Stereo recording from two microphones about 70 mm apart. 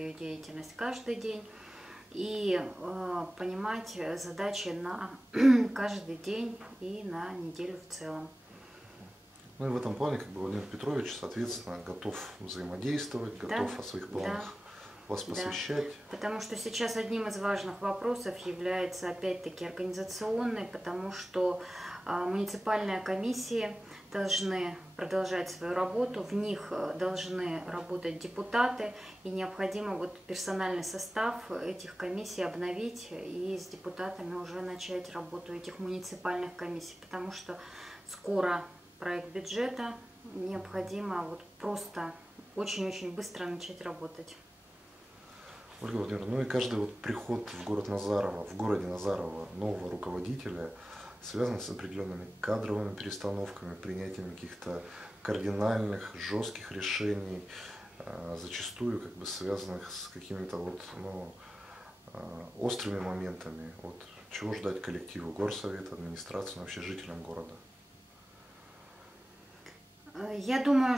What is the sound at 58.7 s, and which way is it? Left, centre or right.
Speech, centre.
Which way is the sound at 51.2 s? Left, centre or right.
Centre.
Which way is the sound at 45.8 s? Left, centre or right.
Centre.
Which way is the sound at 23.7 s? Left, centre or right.
Centre.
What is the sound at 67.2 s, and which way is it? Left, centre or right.
Speech, centre.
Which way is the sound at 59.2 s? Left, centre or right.
Centre.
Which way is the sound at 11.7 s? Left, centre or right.
Centre.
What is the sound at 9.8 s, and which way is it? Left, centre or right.
Speech, centre.